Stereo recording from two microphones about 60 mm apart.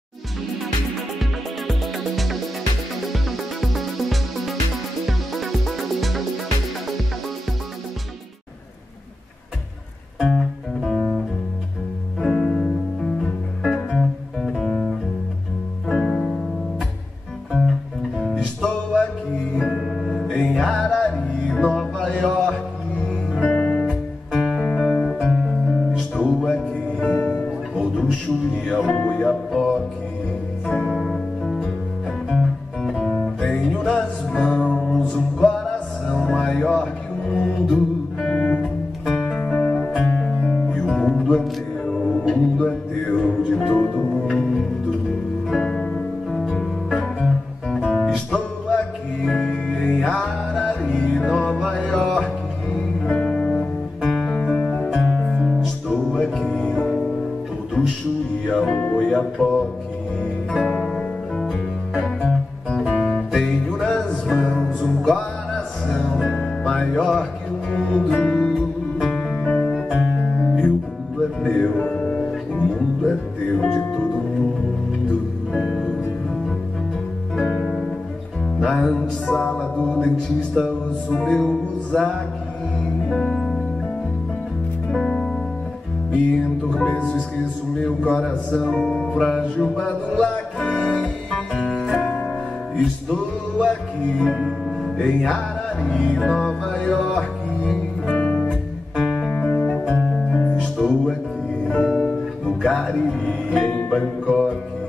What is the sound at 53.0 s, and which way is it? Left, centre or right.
Music, centre.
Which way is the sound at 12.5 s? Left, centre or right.
Centre.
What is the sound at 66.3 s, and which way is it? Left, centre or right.
Music, centre.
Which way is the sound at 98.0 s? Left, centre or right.
Left.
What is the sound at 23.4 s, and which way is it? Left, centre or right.
Music, left.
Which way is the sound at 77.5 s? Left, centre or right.
Centre.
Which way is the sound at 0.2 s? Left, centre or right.
Centre.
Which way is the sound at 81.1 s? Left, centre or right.
Centre.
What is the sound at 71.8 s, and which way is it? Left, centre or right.
Music, centre.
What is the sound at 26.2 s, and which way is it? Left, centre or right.
Music, centre.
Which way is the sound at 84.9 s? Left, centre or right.
Centre.